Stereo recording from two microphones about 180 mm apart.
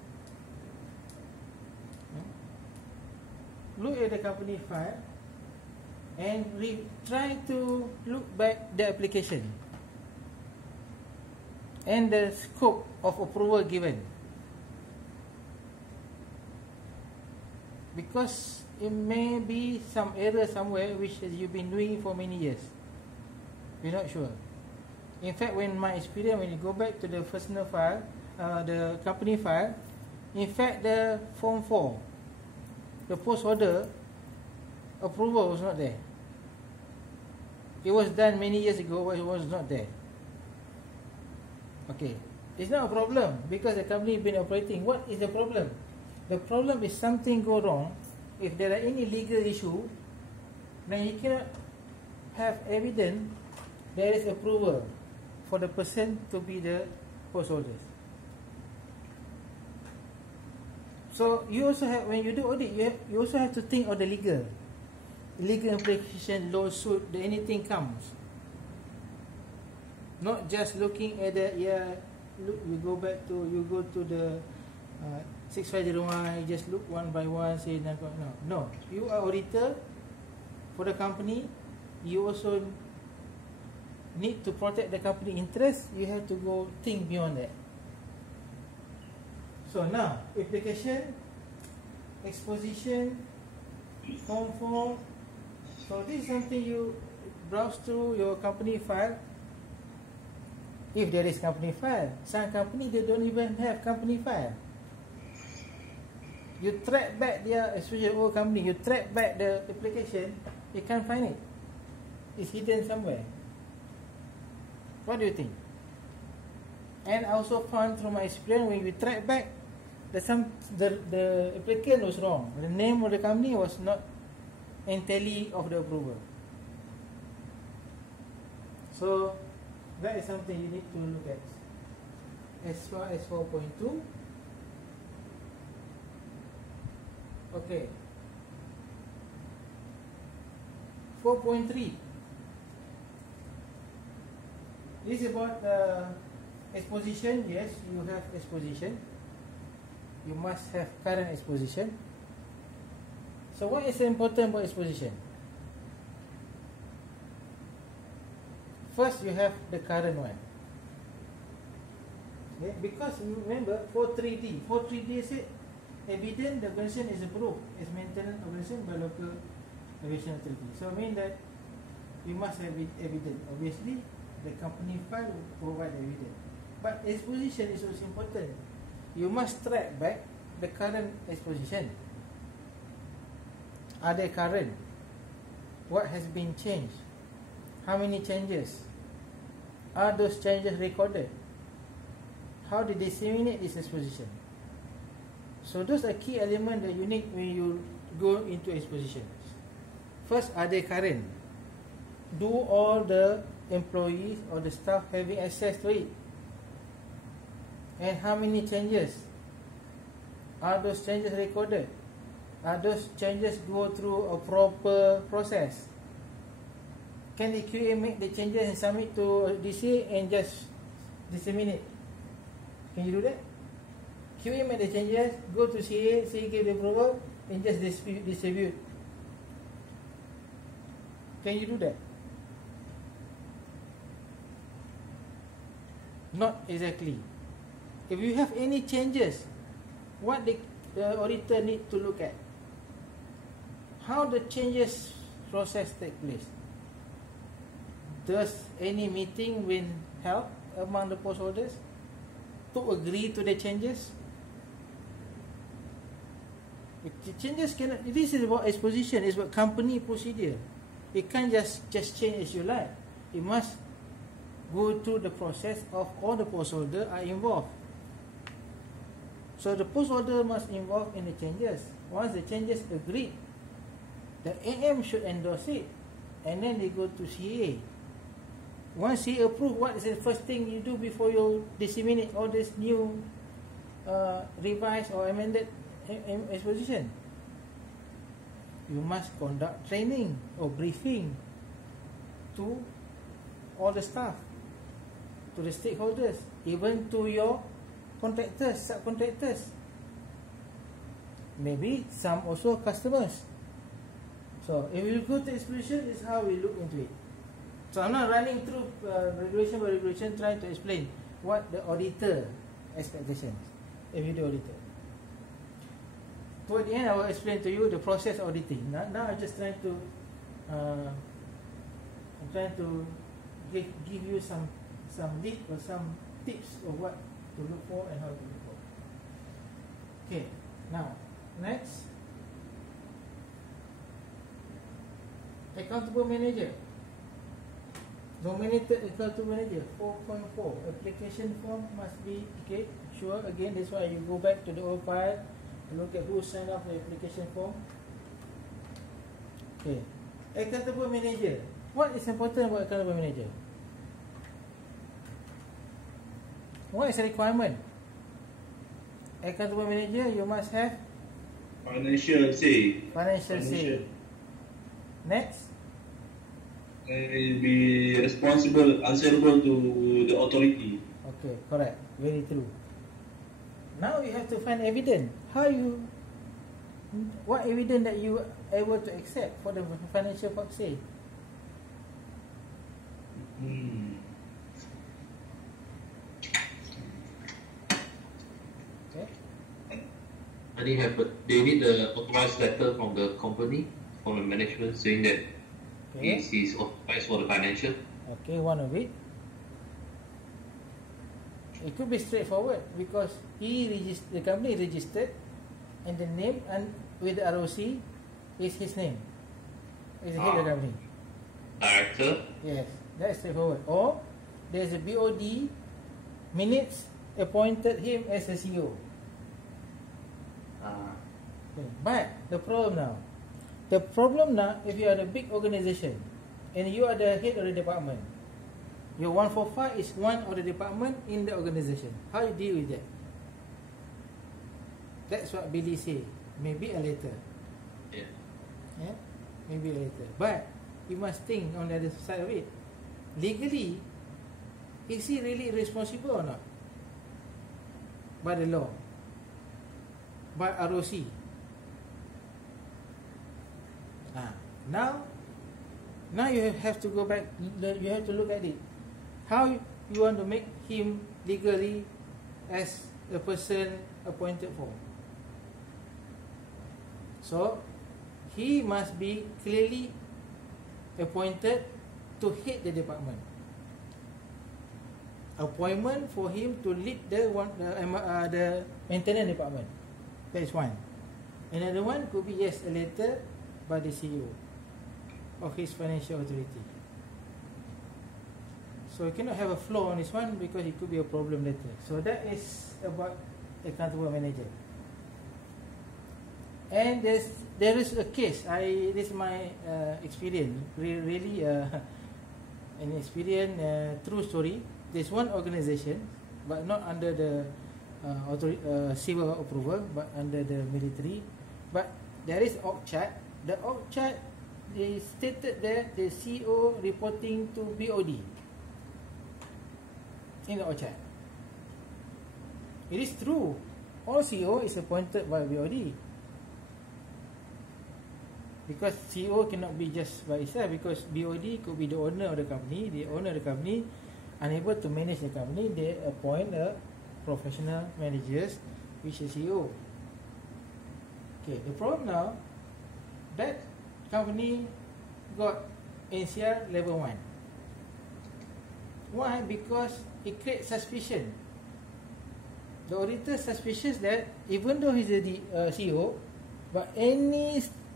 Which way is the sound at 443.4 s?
Centre (ahead or behind).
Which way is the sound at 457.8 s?
25° left (ahead or behind).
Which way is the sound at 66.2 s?
Centre (ahead or behind).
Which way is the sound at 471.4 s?
Centre (ahead or behind).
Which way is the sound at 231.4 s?
20° left (ahead or behind).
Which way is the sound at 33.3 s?
5° left (ahead or behind).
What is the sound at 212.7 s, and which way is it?
Speech, 15° left (ahead or behind).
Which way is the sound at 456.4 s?
Centre (ahead or behind).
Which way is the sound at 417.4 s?
30° left (ahead or behind).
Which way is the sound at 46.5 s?
35° left (ahead or behind).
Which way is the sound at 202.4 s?
30° left (ahead or behind).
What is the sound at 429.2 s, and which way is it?
A man's voice, 10° left (ahead or behind).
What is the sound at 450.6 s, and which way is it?
A woman's voice, 5° right (ahead or behind).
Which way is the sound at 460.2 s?
Centre (ahead or behind).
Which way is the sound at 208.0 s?
15° left (ahead or behind).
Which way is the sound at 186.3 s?
20° left (ahead or behind).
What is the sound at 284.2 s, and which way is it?
Speech, 15° left (ahead or behind).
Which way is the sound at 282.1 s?
5° left (ahead or behind).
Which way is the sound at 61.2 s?
10° left (ahead or behind).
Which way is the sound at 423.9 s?
25° left (ahead or behind).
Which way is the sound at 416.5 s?
20° left (ahead or behind).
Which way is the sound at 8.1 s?
10° left (ahead or behind).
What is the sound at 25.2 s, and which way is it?
A man's voice, 5° left (ahead or behind).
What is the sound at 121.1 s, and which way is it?
Speech, 35° left (ahead or behind).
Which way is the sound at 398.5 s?
30° left (ahead or behind).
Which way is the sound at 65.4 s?
15° left (ahead or behind).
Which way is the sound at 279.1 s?
Centre (ahead or behind).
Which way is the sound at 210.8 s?
15° left (ahead or behind).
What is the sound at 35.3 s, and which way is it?
A man's voice, centre (ahead or behind).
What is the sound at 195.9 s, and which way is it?
A woman's voice, 20° left (ahead or behind).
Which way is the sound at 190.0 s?
20° left (ahead or behind).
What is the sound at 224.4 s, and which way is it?
Speech, 50° left (ahead or behind).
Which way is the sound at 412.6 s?
20° left (ahead or behind).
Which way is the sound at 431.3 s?
10° right (ahead or behind).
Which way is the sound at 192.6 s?
20° left (ahead or behind).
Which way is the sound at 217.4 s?
15° left (ahead or behind).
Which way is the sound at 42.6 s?
10° left (ahead or behind).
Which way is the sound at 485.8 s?
Centre (ahead or behind).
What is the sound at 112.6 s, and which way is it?
Speech, 35° left (ahead or behind).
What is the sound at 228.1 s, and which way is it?
Speech, 50° left (ahead or behind).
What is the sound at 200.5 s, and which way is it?
Speech, centre (ahead or behind).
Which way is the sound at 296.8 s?
10° left (ahead or behind).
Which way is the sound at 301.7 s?
10° left (ahead or behind).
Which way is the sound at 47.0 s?
15° left (ahead or behind).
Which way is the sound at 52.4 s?
15° left (ahead or behind).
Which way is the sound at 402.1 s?
25° left (ahead or behind).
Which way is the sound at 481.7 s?
Centre (ahead or behind).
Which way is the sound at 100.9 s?
20° left (ahead or behind).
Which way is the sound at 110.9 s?
10° left (ahead or behind).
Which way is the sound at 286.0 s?
15° left (ahead or behind).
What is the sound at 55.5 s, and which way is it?
A woman's voice, 15° left (ahead or behind).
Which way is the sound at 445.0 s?
Centre (ahead or behind).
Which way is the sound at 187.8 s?
20° left (ahead or behind).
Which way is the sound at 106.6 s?
20° left (ahead or behind).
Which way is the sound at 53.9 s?
30° left (ahead or behind).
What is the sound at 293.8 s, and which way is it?
Speech, 10° left (ahead or behind).